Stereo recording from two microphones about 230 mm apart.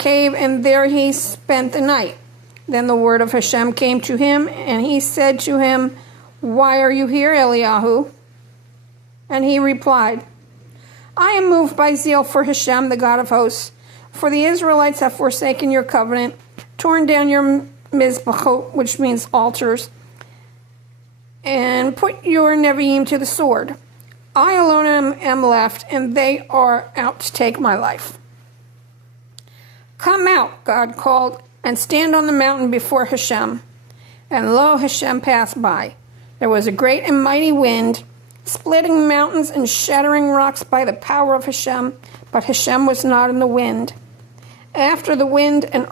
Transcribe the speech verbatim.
cave, and there he spent the night. Then the word of Hashem came to him, and he said to him, "Why are you here, Eliyahu?" And he replied, "I am moved by zeal for Hashem, the God of hosts, for the Israelites have forsaken your covenant, torn down your mizbachot," which means altars, "and put your Nevi'im to the sword. I alone am, am left, and they are out to take my life." "Come out," God called, "and stand on the mountain before Hashem." And lo, Hashem passed by. There was a great and mighty wind, splitting mountains and shattering rocks by the power of Hashem, but Hashem was not in the wind. After the wind, an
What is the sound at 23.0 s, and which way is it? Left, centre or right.
Speech, right.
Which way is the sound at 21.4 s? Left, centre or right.
Right.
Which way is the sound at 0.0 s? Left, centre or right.
Right.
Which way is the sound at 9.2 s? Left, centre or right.
Right.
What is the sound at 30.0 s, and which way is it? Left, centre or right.
Speech, right.